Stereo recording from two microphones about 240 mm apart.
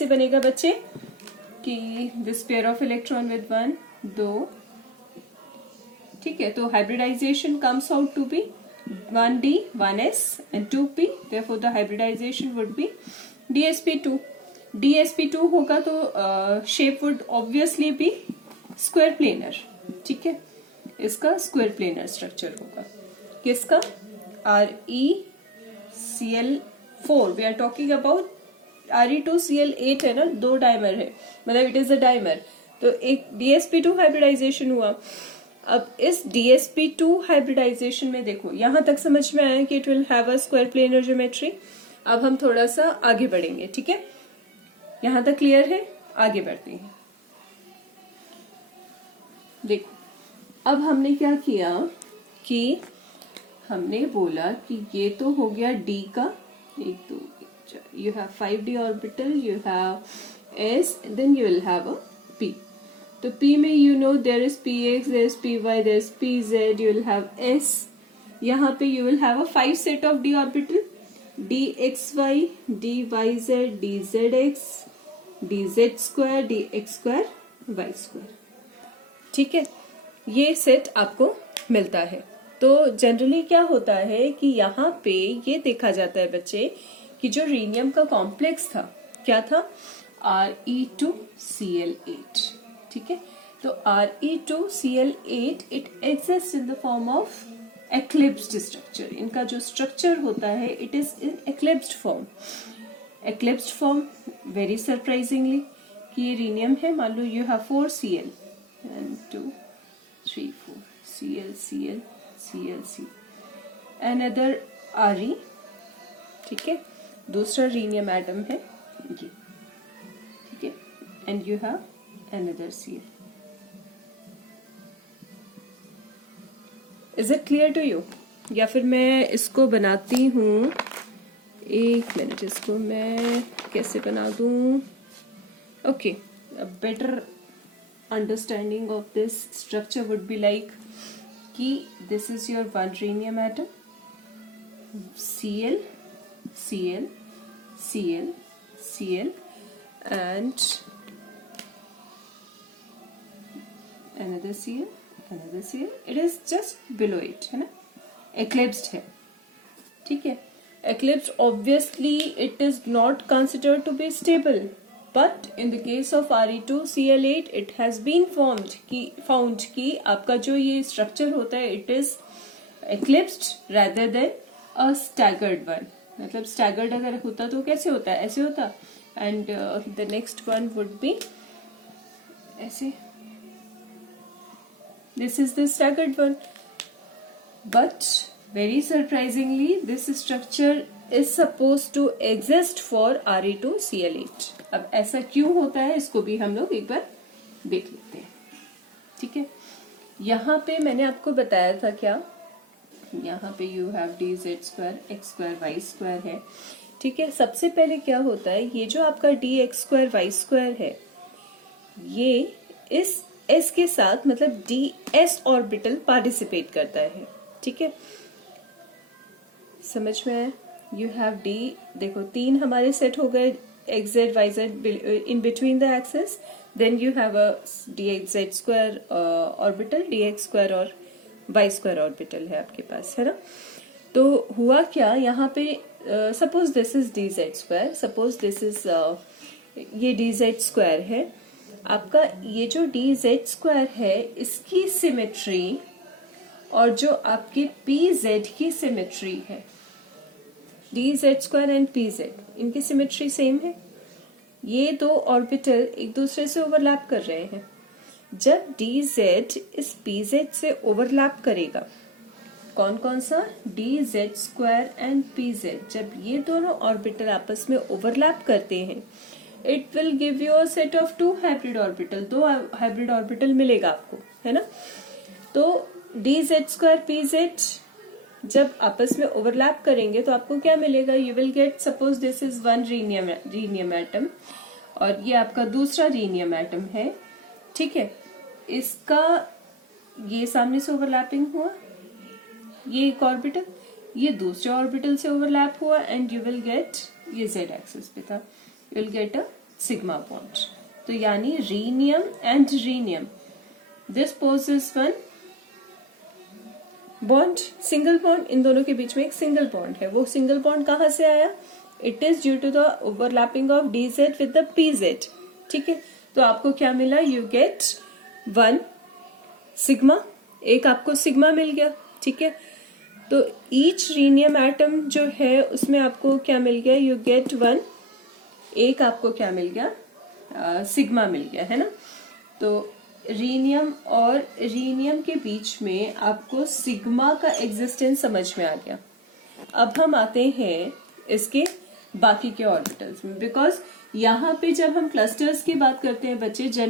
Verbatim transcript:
से बनेगा बच्चे कि this pair of electron with one, दो, ठीक है, तो hybridisation comes out to be one D one S and to P, therefore the hybridisation would be D S P to. D S P to होगा तो shape would obviously B square planar, ठीक है, इसका square planar structure होगा. किसका? R E C L four, we are talking about R E to C L eight है ना, दो डाइमर है, मतलब इट इज अ डाइमर, तो एक D S P to hybridisation हुआ. अब इस D S P to hybridisation में देखो यहां तक समझ में आया कि it will have a square planar geometry. अब हम थोड़ा सा आगे बढ़ेंगे, ठीक है, यहां तक क्लियर है, आगे बढ़ते हैं. देखो अब हमने क्या किया कि हमने बोला कि ये तो हो गया डी का, एक दो, you have five d orbital, you have s, and then you will have a p. तो p में you know there is px, there is py, there is pz, you will have s. यहाँ पे you will have a five set of d orbital, dxy, dyz, dzx, dz square, dx square, y square. ठीक है, ये set आपको मिलता है. तो generally क्या होता है कि यहाँ पे ये देखा जाता है बच्चे कि जो रीनियम का कॉम्प्लेक्स था क्या था, R E to C L eight, ठीक है, तो R E to C L at it exist in the form of एक्लिप्स्ड structure. इनका जो स्ट्रक्चर होता है it is in एक्लिप्स्ड form. एक्लिप्स्ड form very surprisingly कि ये रीनियम है. मान लो you have four C L, one two three four, C L C L C L C, another R E, ठीक है, दूसरा रीनियम एटम है ये, ठीक है, and you have another C L. Is it clear to you? या फिर मैं इसको बनाती हूं, एक मिनट, इसको मैं कैसे बना दूं? Okay, a better understanding of this structure would be like कि this is your one rhenium atom, C L Cl, Cl, Cl, and another Cl, another Cl. It is just below it, है ना? Eclipsed है, ठीक है? Eclipsed, obviously, it is not considered to be stable, but in the case of R E to C L eight, it has been formed कि found कि आपका जो ये structure होता है, it is eclipsed rather than a staggered one. मतलब staggered अगर होता तो कैसे होता है, ऐसे होता, and the next one would be ऐसे. This is the staggered one. But very surprisingly, this structure is supposed to exist for R E two C L eight. अब ऐसा क्यों होता है इसको भी हम लोग एक बार देख लेते हैं. ठीक है, यहाँ पे मैंने आपको बताया था क्या, यहाँ पे you have D Z square x square Y square है. ठीक है, सबसे पहले क्या होता है, ये जो आपका D x square Y square है ये इस एस के साथ मतलब डी एस ऑर्बिटल पार्टिसिपेट करता है. ठीक है, समझ में है. यू हैव डी, देखो तीन हमारे सेट हो गए, x Z Y Z in between the access. Then you have a D x Z square orbital, D x square और वाई स्क्वायर ऑर्बिटल है आपके पास, है ना. तो हुआ क्या यहाँ पे, suppose this is D Z square, suppose this is ये डी जेड स्क्वायर है आपका. ये जो डी जेड स्क्वायर है इसकी सिमेट्री और जो आपके पी जेड की सिमेट्री है, D Z square and P Z, इनकी सिमेट्री सेम है. ये दो ऑर्बिटल एक दूसरे से ओवरलैप कर रहे हैं. जब डी जेड इस पी जेड से ओवरलैप करेगा, कौन कौन सा, D Z square and P Z, जब ये दोनों ऑर्बिटल आपस में ओवरलैप करते हैं, it will give you a set of to hybrid orbital. दो हाइब्रिड ऑर्बिटल मिलेगा आपको, है ना. तो D Z square P Z जब आपस में ओवरलैप करेंगे तो आपको क्या मिलेगा, you will get, suppose this is one rhenium rhenium atom और ये आपका दूसरा रीनियम एटम है. ठीक है, इसका ये सामने से ओवरलैपिंग हुआ, ये एक ऑर्बिटल, ये दूसरे ऑर्बिटल से ओवरलैप हुआ एंड यू विल गेट, ये जेड एक्सिस पे था, you will get a sigma bond. तो यानी rhenium and rhenium, this poses one bond, single bond, इन दोनों के बीच में एक सिंगल बॉन्ड है. वो सिंगल बॉन्ड कहाँ से आया, it is due to the overlapping of D Z with the P Z. ठीक है, तो आपको क्या मिला, यू गेट वन सिग्मा, एक आपको सिग्मा मिल गया. ठीक है, तो ईच रीनियम एटम जो है उसमें आपको क्या मिल गया, यू गेट वन, एक आपको क्या मिल गया, सिग्मा मिल गया, है ना. तो रीनियम और रीनियम के बीच में आपको सिग्मा का एग्जिस्टेंस समझ में आ गया. अब हम आते हैं इसके बाकी के ऑर्बिटल्स में, बिकॉज यहाँ पे जब हम क्लस्टर्स की बात करते हैं बच्चे,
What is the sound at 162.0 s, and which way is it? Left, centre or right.
A woman's voice, right.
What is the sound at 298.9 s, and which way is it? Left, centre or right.
A woman's voice, right.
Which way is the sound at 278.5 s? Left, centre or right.
Right.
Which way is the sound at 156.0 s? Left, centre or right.
Right.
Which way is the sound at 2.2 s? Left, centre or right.
Right.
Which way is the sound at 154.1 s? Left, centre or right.
Right.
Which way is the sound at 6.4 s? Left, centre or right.
Right.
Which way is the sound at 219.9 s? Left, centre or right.
Right.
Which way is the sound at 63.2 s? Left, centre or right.
Right.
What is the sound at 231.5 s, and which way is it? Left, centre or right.
Speech, right.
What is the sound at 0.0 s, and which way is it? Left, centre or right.
A woman's voice, right.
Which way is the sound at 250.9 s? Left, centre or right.
Right.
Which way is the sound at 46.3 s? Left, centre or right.
Right.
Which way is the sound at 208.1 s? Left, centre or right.
Right.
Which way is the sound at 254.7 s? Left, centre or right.
Right.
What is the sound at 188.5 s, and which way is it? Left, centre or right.
A woman's voice, right.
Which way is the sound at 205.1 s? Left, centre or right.
Right.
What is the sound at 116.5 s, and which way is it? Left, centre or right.
Speech, right.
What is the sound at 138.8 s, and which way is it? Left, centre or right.
Speech, right.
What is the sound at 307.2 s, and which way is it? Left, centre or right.
A woman's voice, right.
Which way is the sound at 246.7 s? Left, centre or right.
Right.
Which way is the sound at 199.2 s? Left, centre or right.
Right.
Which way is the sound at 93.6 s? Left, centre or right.
Right.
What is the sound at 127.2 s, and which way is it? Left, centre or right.
Speech, right.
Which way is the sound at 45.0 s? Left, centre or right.
Right.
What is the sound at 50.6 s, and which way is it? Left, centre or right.
Speech, right.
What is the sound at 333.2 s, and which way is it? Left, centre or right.
A woman's voice, right.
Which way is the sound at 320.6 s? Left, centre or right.
Right.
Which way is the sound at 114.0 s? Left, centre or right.
Right.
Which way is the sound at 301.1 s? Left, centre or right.
Right.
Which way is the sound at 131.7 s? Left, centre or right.
Right.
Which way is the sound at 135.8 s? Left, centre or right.
Right.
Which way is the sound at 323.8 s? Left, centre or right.
Right.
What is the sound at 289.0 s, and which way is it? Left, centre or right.
A woman's voice, right.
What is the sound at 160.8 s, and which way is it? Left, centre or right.
Speech, right.